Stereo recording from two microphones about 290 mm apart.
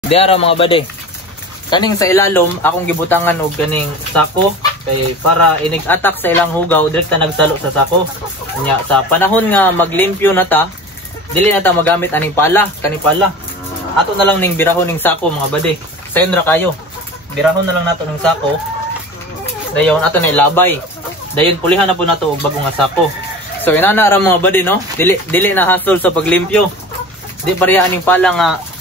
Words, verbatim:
Diara mga bade. Kaning sa ilalom akong gibutangan og kaning sako kay para inig-attack sa ilang hugaw direkta nagsalo sa sako. Nya sa panahon nga maglimpyo na ta, dili na ta magamit aning pala, kaning pala. Ato na lang ning birahon ning sako mga bade. Sayon ra kayo. Birahon na lang nato ning sako. Dayon ato na ilabay. Dayon pulihan na po nato og bago nga sako. So inana ra mga bade no. Dili dili na hassle sa paglimpyo. Di pareha aning pala nga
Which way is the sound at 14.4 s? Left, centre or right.
Centre.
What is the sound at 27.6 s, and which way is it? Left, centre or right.
Speech, centre.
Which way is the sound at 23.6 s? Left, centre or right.
Centre.